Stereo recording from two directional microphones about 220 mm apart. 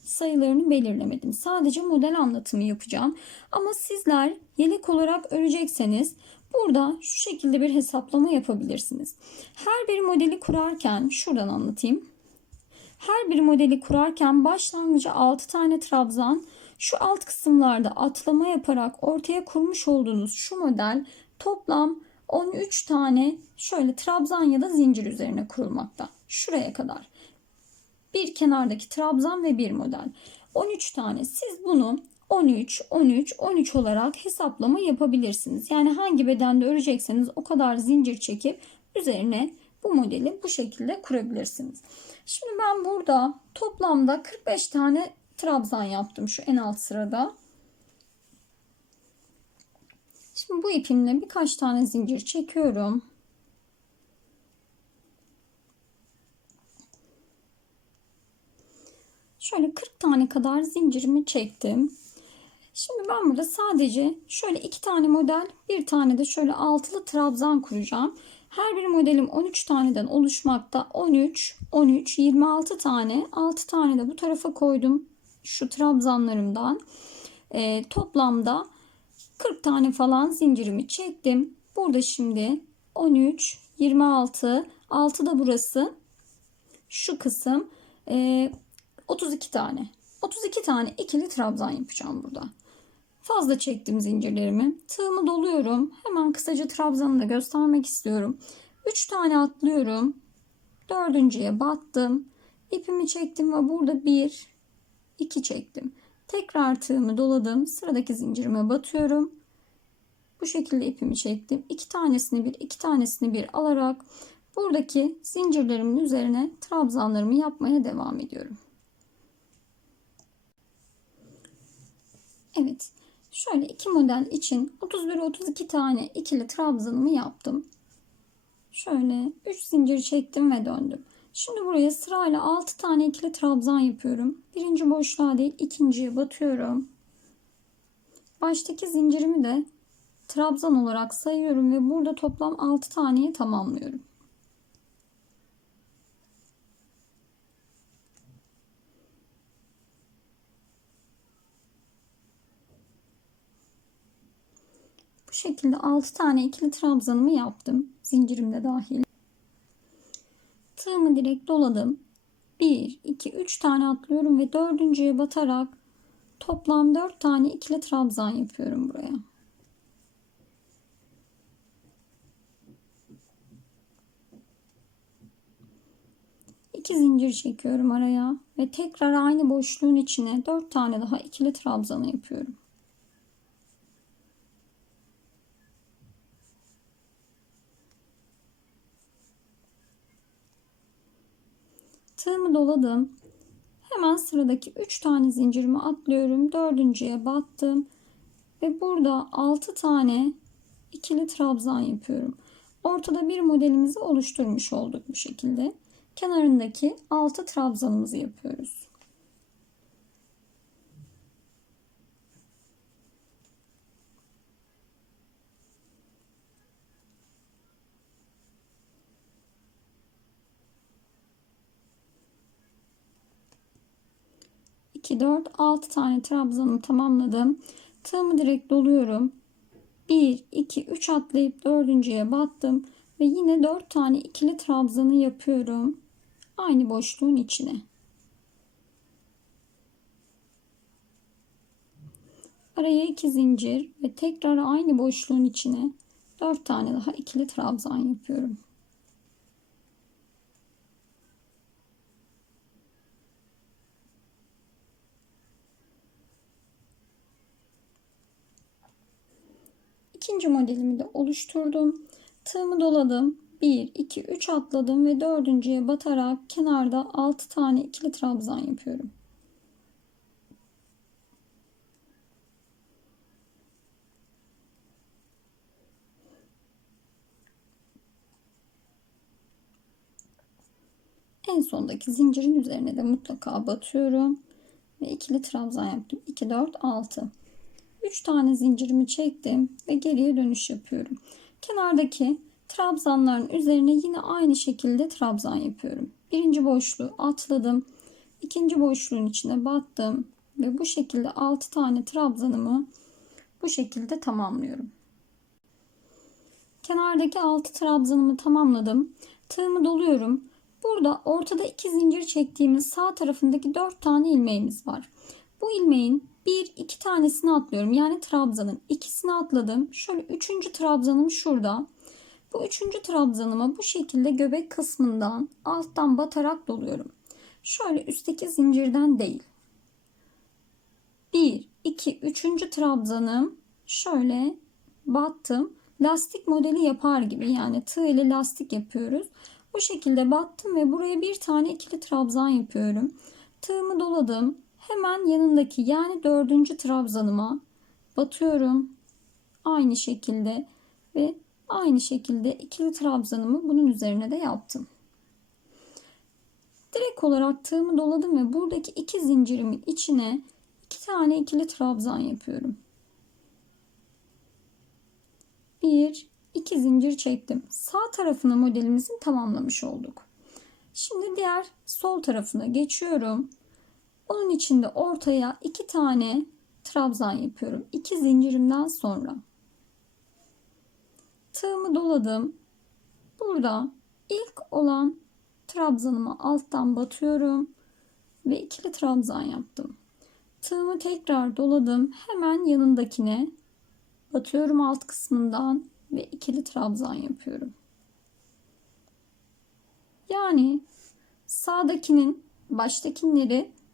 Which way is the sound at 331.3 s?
20° left (ahead or behind).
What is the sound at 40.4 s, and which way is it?
A woman's voice, 15° left (ahead or behind).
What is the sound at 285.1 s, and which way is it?
Speech, 20° left (ahead or behind).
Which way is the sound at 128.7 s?
25° left (ahead or behind).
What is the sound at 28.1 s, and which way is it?
A woman's voice, 20° left (ahead or behind).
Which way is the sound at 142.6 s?
20° left (ahead or behind).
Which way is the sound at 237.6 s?
25° left (ahead or behind).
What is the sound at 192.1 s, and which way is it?
Speech, 25° left (ahead or behind).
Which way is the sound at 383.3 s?
20° left (ahead or behind).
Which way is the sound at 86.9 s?
25° left (ahead or behind).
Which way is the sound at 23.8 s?
25° left (ahead or behind).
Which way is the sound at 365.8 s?
20° left (ahead or behind).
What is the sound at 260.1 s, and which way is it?
A woman's voice, 20° left (ahead or behind).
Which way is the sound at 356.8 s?
20° left (ahead or behind).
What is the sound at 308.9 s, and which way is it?
Speech, 25° left (ahead or behind).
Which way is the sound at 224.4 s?
25° left (ahead or behind).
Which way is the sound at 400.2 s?
20° left (ahead or behind).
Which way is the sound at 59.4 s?
25° left (ahead or behind).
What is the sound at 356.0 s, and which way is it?
Snort, 20° left (ahead or behind).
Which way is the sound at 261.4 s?
20° left (ahead or behind).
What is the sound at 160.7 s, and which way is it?
Speech, 25° left (ahead or behind).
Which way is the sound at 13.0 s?
30° left (ahead or behind).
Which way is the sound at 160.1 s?
25° left (ahead or behind).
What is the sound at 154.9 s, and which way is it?
Speech, 15° left (ahead or behind).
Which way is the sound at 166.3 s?
25° left (ahead or behind).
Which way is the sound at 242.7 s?
25° left (ahead or behind).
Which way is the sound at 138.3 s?
20° left (ahead or behind).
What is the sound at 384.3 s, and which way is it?
Speech, 20° left (ahead or behind).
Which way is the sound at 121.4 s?
20° left (ahead or behind).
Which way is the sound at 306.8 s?
25° left (ahead or behind).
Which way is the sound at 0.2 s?
25° left (ahead or behind).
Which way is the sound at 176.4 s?
25° left (ahead or behind).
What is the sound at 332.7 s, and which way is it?
Speech, 20° left (ahead or behind).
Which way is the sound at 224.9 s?
25° left (ahead or behind).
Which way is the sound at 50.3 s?
15° left (ahead or behind).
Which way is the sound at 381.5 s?
20° left (ahead or behind).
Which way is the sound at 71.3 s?
25° left (ahead or behind).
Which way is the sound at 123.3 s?
25° left (ahead or behind).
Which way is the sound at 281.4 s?
20° left (ahead or behind).